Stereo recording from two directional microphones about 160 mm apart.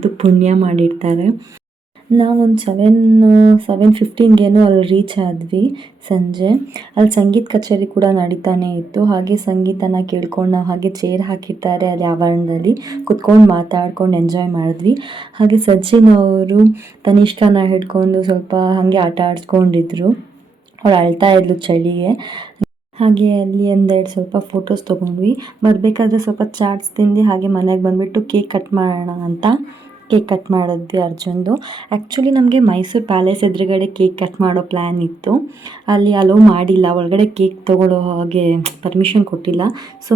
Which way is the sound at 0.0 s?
45° right (ahead or behind).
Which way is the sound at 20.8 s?
30° right (ahead or behind).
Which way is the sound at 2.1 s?
30° right (ahead or behind).